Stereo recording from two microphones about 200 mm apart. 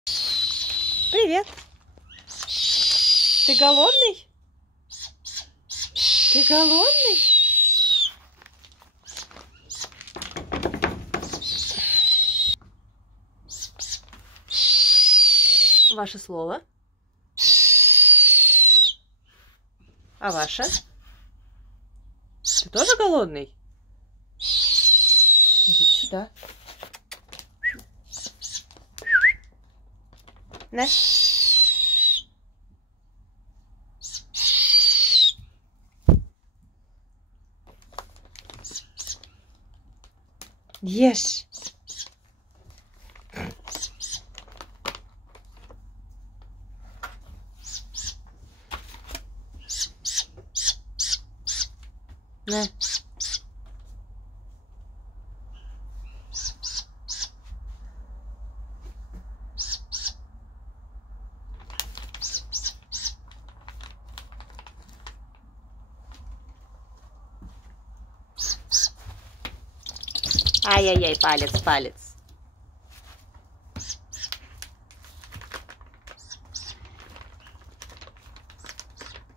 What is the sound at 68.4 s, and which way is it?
Bird, 35° right (ahead or behind).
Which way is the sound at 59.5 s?
5° right (ahead or behind).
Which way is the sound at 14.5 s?
5° right (ahead or behind).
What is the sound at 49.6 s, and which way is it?
Bird, centre (ahead or behind).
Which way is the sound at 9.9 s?
10° right (ahead or behind).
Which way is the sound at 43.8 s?
35° left (ahead or behind).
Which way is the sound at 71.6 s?
5° left (ahead or behind).